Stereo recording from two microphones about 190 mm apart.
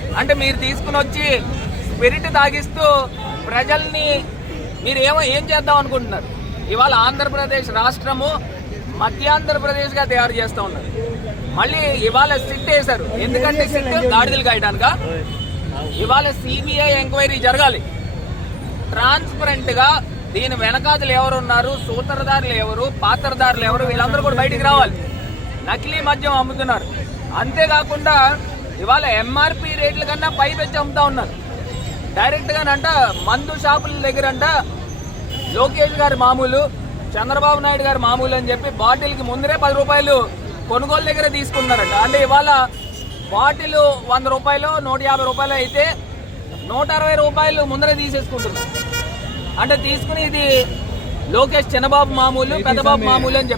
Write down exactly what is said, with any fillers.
అంటే మీరు తీసుకుని వచ్చి స్పిరిట్ తాగిస్తూ ప్రజల్ని మీరు ఏమో ఏం చేద్దాం అనుకుంటున్నారు? ఇవాళ ఆంధ్రప్రదేశ్ రాష్ట్రము మధ్యాంధ్రప్రదేశ్గా తయారు చేస్తూ ఉన్నారు. మళ్ళీ ఇవాళ సిట్ వేశారు. ఎందుకంటే సిట్ గాడిదలు కాయడానిక. ఇవాళ సిబిఐ ఎంక్వైరీ జరగాలి ట్రాన్స్పరెంట్ గా. దీని వెనకాతలు ఎవరు ఉన్నారు, సూత్రధారులు ఎవరు, పాత్రధారులు ఎవరు, వీళ్ళందరూ కూడా బయటికి రావాలి. నకిలీ మద్యం అమ్ముతున్నారు. అంతేకాకుండా ఇవాళ ఎంఆర్పి రేట్ల కన్నా పై పెంచి అమ్ముతా ఉన్నారు. డైరెక్ట్ గానంట మందు షాపుల దగ్గర అంట లోకేష్ గారి మామూలు, చంద్రబాబు నాయుడు గారు మామూలు అని చెప్పి బాటిల్ కి ముందరే పది రూపాయలు కొనుగోలు దగ్గర తీసుకున్నారట. అంటే ఇవాళ బాటిల్ వంద రూపాయలు నూట యాభై రూపాయలు అయితే నూట అరవై రూపాయలు ముందరే తీసేసుకుంటున్నారు. అంటే తీసుకుని ఇది లోకేష్ చిన్నబాబు మామూలు, పెద్దబాబు మామూలు అని చెప్పి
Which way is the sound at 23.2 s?
10° left (ahead or behind).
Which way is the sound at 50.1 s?
30° left (ahead or behind).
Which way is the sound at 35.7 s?
20° left (ahead or behind).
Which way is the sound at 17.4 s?
15° left (ahead or behind).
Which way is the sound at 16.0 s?
25° left (ahead or behind).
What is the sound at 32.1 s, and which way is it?
Speech, 15° left (ahead or behind).